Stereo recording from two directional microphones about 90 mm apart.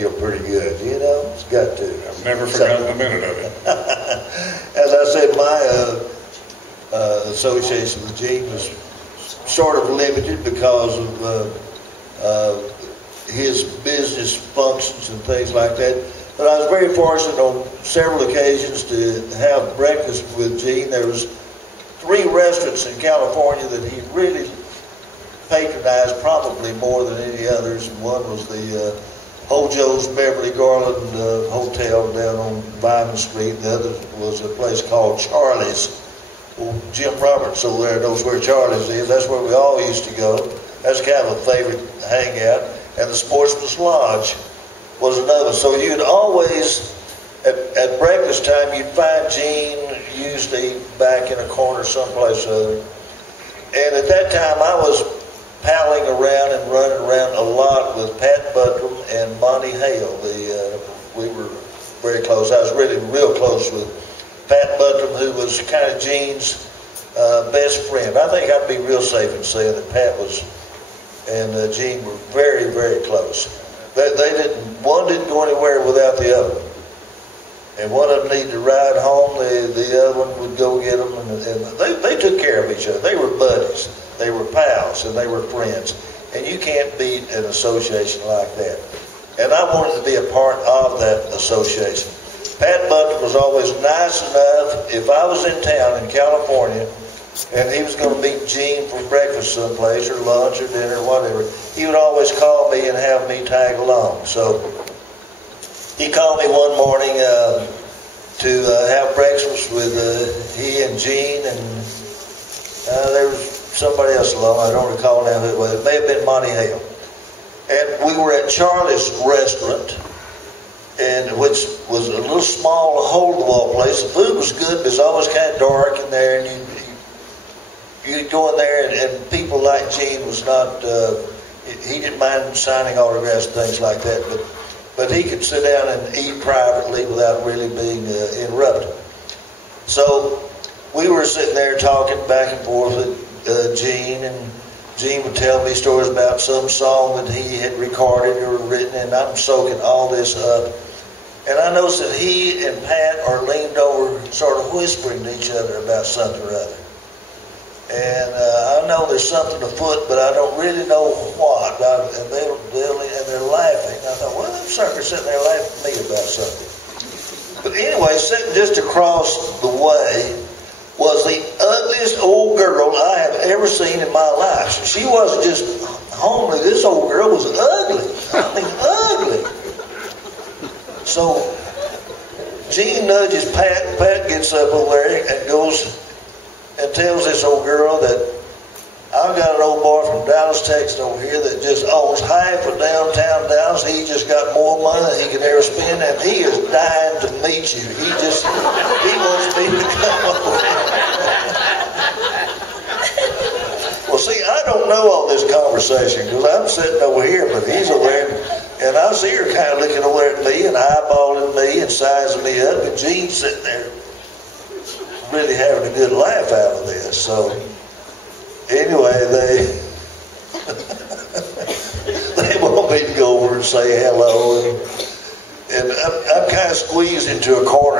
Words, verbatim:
feel pretty good, you know. It's got to. I've never forgotten so, a minute of it. As I said, my uh, uh, association with Gene was sort of limited because of uh, uh, his business functions and things like that. But I was very fortunate on several occasions to have breakfast with Gene. There was three restaurants in California that he really patronized, probably more than any others. And one was the uh, Hojo's Beverly Garland uh, Hotel down on Lyman Street. The other was a place called Charlie's. Well, Jim Roberts over there knows where Charlie's is. That's where we all used to go. That's kind of a favorite hangout. And the Sportsman's Lodge was another. So you'd always, at, at breakfast time, you'd find Gene usually back in a corner someplace or other. And at that time, I was palling around and running around a lot with Pat Buttram and Monty Hale. The, uh, we were very close. I was really real close with Pat Buttram, who was kind of Gene's uh, best friend. I think I'd be real safe in saying that Pat was and uh, Gene were very, very close. They, they didn't. One didn't go anywhere without the other. And one of them needed to ride home. The the other one would go get them, and, and they they took care of each other. They were buddies. They were pals, and they were friends. And you can't beat an association like that. And I wanted to be a part of that association. Pat Buttram was always nice enough. If I was in town in California, and he was going to meet Gene for breakfast someplace, or lunch, or dinner, or whatever, he would always call me and have me tag along. So he called me one morning uh, to uh, have breakfast with uh, he and Gene, and uh, there was somebody else along. I don't recall now who it was. It may have been Monty Hale. And we were at Charlie's restaurant, and which was a little small hole-in-the-wall place. The food was good, but it was always kind of dark in there, and you You'd go in there, and, and people like Gene was not, uh, he didn't mind signing autographs and things like that, but but he could sit down and eat privately without really being uh, interrupted. So we were sitting there talking back and forth with uh, Gene, and Gene would tell me stories about some song that he had recorded or written, and I'm soaking all this up. And I noticed that he and Pat are leaned over, sort of whispering to each other about something or other. And uh, I know there's something afoot, but I don't really know what. I, and, they, they'll, and they're laughing. I thought, well, them suckers sitting there laughing at me about something. But anyway, sitting just across the way was the ugliest old girl I have ever seen in my life. She wasn't just homely. This old girl was ugly. I mean, ugly. So Gene nudges Pat. Pat gets up over there and goes and tells this old girl that I've got an old boy from Dallas, Texas over here that just owns half of downtown Dallas. He just got more money than he could ever spend, and he is dying to meet you. He just, he wants me to come over here. Well, see, I don't know all this conversation because I'm sitting over here, but he's over there, and I see her kind of looking over at me and eyeballing me and sizing me up, and Gene's sitting there really having a good laugh out of this. So anyway, they they want me to go over and say hello, and, and I'm, I'm kind of squeezed into a corner.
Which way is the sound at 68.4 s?
25° right (ahead or behind).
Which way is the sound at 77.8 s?
30° right (ahead or behind).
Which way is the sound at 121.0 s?
30° right (ahead or behind).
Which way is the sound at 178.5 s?
30° right (ahead or behind).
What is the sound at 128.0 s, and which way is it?
A man's voice, 30° right (ahead or behind).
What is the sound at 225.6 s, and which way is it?
A man's voice, 30° right (ahead or behind).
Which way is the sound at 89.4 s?
30° right (ahead or behind).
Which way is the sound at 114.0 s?
30° right (ahead or behind).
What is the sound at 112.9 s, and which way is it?
Speech, 35° right (ahead or behind).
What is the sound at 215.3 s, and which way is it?
A man's voice, 30° right (ahead or behind).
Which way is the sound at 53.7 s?
25° right (ahead or behind).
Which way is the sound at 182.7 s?
30° right (ahead or behind).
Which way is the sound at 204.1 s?
30° right (ahead or behind).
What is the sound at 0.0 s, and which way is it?
A man's voice, 30° right (ahead or behind).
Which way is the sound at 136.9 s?
30° right (ahead or behind).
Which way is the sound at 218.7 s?
30° right (ahead or behind).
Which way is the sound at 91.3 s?
30° right (ahead or behind).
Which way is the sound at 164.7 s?
30° right (ahead or behind).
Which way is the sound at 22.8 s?
30° right (ahead or behind).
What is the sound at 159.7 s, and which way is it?
A man's voice, 25° right (ahead or behind).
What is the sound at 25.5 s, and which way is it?
A man's voice, 30° right (ahead or behind).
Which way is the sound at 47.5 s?
25° right (ahead or behind).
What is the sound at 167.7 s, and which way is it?
A man's voice, 30° right (ahead or behind).